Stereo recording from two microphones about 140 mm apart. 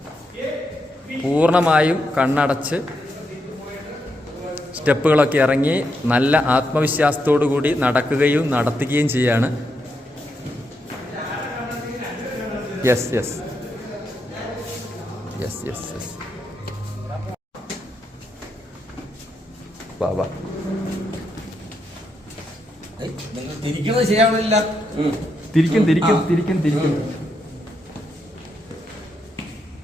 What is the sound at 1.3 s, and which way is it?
A man's voice, 10° right (ahead or behind).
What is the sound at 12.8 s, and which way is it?
A man's voice, 20° right (ahead or behind).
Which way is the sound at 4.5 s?
10° right (ahead or behind).